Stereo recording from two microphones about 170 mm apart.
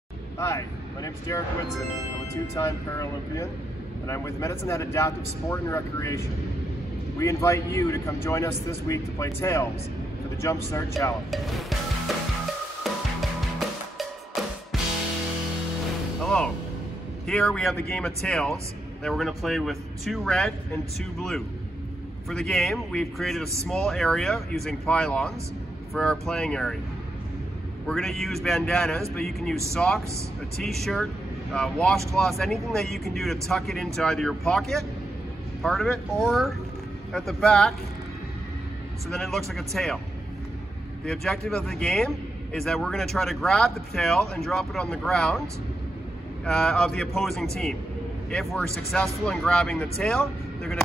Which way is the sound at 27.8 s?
Centre (ahead or behind).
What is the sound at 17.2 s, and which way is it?
Speech, 5° left (ahead or behind).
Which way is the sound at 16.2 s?
5° left (ahead or behind).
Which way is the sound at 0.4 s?
15° left (ahead or behind).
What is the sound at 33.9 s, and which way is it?
Speech, 5° left (ahead or behind).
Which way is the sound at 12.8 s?
Centre (ahead or behind).